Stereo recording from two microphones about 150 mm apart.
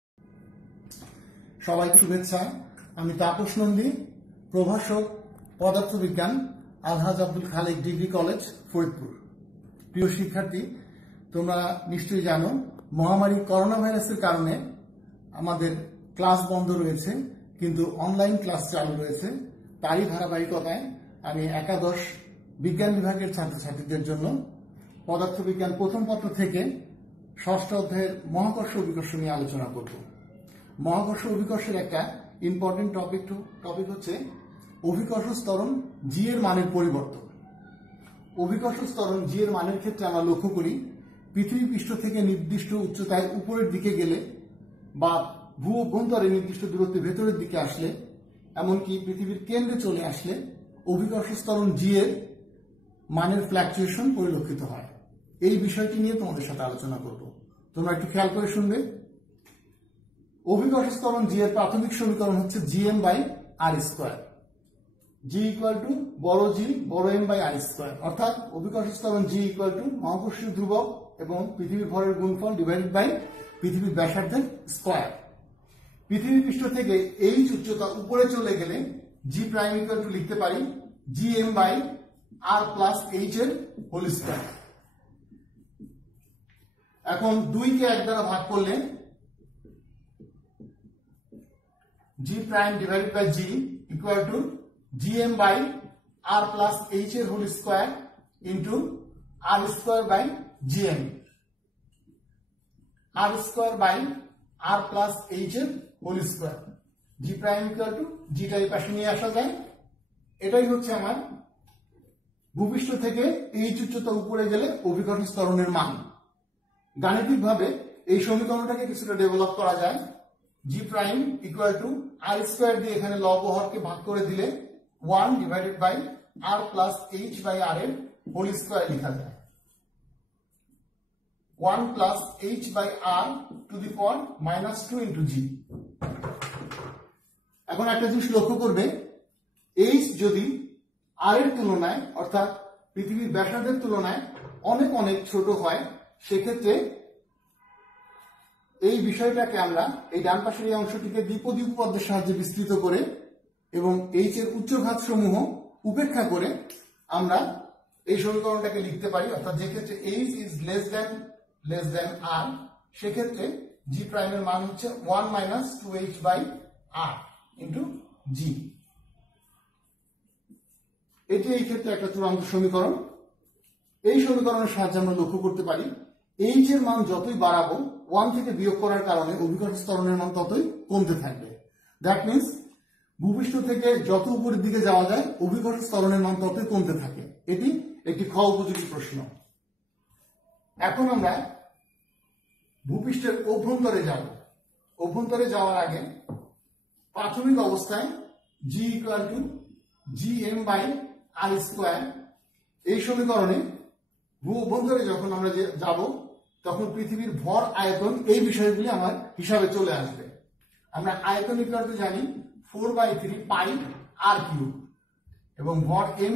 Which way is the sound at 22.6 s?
15° left (ahead or behind).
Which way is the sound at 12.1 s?
10° left (ahead or behind).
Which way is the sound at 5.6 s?
15° left (ahead or behind).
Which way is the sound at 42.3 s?
20° left (ahead or behind).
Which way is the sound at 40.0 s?
10° left (ahead or behind).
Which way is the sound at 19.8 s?
10° left (ahead or behind).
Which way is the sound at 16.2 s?
20° left (ahead or behind).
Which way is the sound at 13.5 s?
15° left (ahead or behind).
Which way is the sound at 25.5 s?
10° left (ahead or behind).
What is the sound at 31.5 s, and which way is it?
A man's voice, 15° left (ahead or behind).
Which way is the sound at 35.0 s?
20° left (ahead or behind).